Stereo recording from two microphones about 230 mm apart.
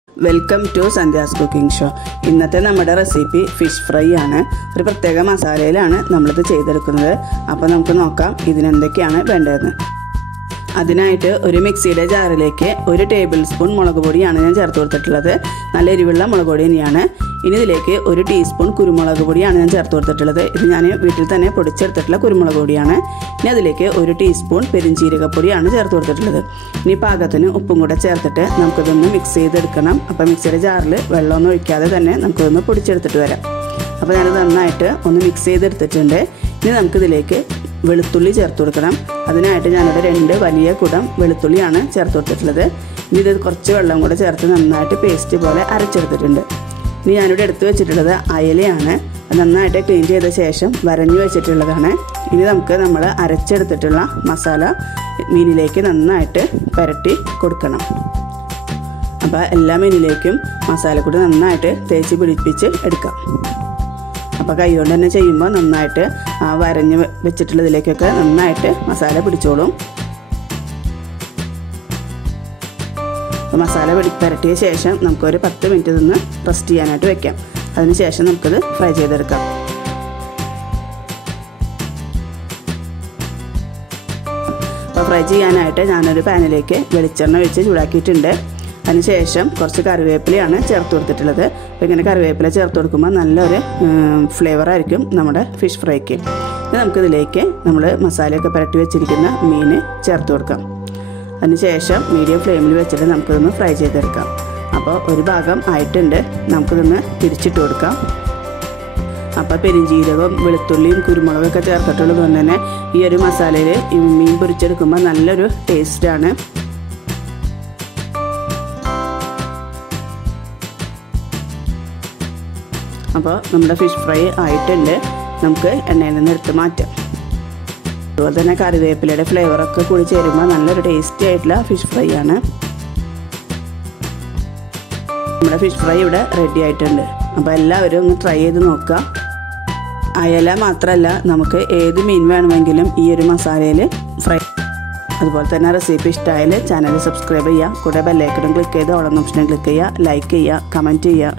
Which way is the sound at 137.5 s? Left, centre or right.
Right.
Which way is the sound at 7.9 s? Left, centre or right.
Right.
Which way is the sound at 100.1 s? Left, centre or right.
Right.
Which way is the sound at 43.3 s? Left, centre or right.
Right.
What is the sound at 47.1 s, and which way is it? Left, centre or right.
Speech, right.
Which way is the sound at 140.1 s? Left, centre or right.
Right.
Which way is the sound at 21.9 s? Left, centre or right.
Right.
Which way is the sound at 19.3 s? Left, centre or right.
Right.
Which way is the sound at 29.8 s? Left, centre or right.
Right.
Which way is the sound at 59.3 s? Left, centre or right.
Right.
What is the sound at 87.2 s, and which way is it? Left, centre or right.
Speech, right.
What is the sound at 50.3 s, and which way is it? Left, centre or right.
Speech, right.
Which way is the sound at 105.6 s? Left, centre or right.
Right.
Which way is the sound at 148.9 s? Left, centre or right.
Right.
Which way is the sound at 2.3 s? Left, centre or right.
Right.